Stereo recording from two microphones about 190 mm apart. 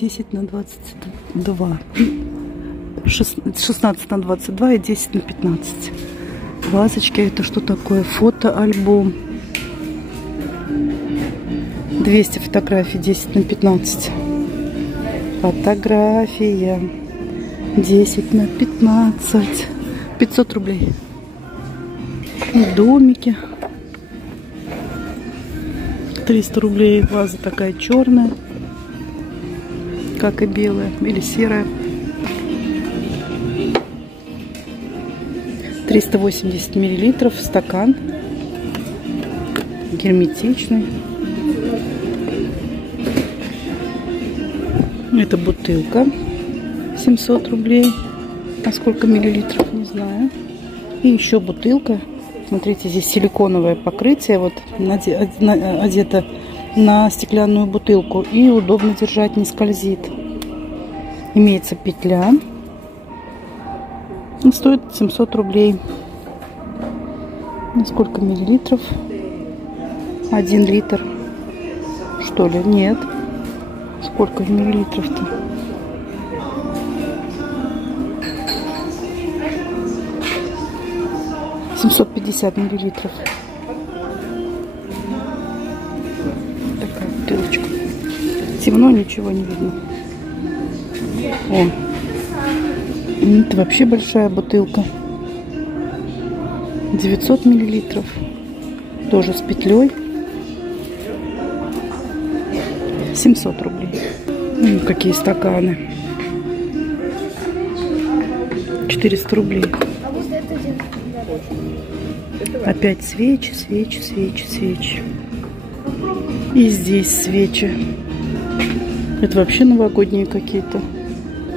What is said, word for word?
десять на двадцать два. шестнадцать на двадцать два и десять на пятнадцать. Вазочки. Это что такое? Фотоальбом. двести фотографий, десять на пятнадцать. Фотография. десять на пятнадцать. пятьсот рублей. Домики. триста рублей. Ваза такая черная, как и белая или серая. триста восемьдесят миллилитров. Стакан. Герметичный. Это бутылка. семьсот рублей. А сколько миллилитров, не знаю. И еще бутылка. Смотрите, здесь силиконовое покрытие. Вот одето на стеклянную бутылку. И удобно держать, не скользит. Имеется петля. И стоит семьсот рублей. На сколько миллилитров? Один литр. Что ли? Нет. Сколько миллилитров-то? семьсот пятьдесят миллилитров. Такая бутылочка. Темно, ничего не видно. О, это вообще большая бутылка. девятьсот миллилитров. Тоже с петлей. семьсот рублей. Ну, какие стаканы. четыреста рублей. Опять свечи, свечи, свечи, свечи. И здесь свечи. Это вообще новогодние какие-то.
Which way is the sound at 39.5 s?
15° left (ahead or behind).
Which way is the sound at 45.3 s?
30° left (ahead or behind).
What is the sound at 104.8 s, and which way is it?
Speech, 25° left (ahead or behind).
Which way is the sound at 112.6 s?
15° left (ahead or behind).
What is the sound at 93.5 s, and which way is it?
Speech, 25° left (ahead or behind).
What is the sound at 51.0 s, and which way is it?
A woman's voice, 30° left (ahead or behind).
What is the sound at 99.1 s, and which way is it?
Speech, 25° left (ahead or behind).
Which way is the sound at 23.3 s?
20° left (ahead or behind).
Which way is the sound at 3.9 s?
10° left (ahead or behind).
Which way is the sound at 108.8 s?
10° left (ahead or behind).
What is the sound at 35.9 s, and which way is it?
A woman's voice, 25° left (ahead or behind).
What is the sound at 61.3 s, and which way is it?
Speech, 15° left (ahead or behind).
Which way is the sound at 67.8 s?
25° left (ahead or behind).